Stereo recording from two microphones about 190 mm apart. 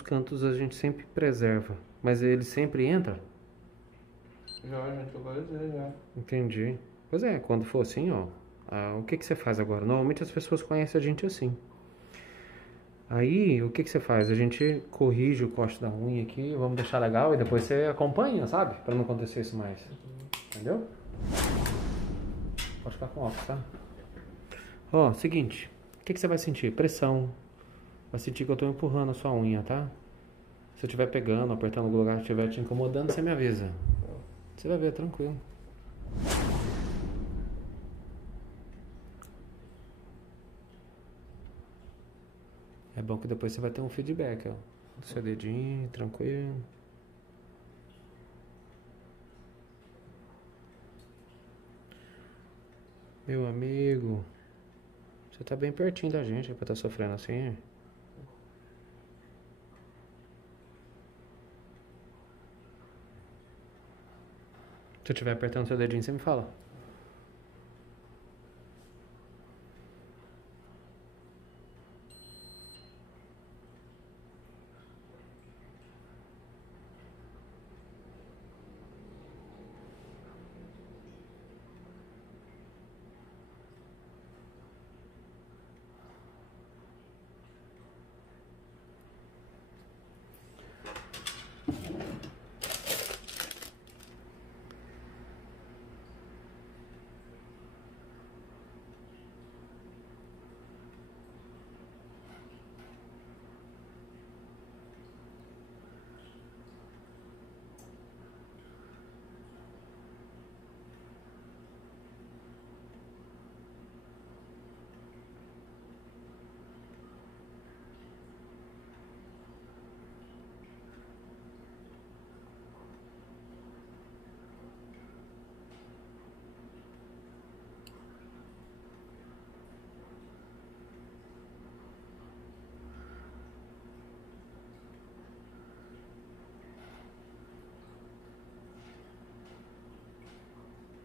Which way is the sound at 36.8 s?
Centre (ahead or behind).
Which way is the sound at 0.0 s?
60° right (ahead or behind).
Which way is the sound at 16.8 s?
5° right (ahead or behind).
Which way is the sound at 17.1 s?
10° left (ahead or behind).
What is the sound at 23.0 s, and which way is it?
Speech, 25° right (ahead or behind).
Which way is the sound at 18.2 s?
25° right (ahead or behind).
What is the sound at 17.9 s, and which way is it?
Speech, 5° right (ahead or behind).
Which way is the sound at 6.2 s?
55° right (ahead or behind).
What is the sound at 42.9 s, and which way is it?
Speech, 40° right (ahead or behind).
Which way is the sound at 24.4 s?
60° right (ahead or behind).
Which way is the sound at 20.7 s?
15° right (ahead or behind).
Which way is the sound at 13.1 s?
55° right (ahead or behind).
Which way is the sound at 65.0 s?
60° right (ahead or behind).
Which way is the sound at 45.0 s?
65° right (ahead or behind).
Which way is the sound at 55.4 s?
55° right (ahead or behind).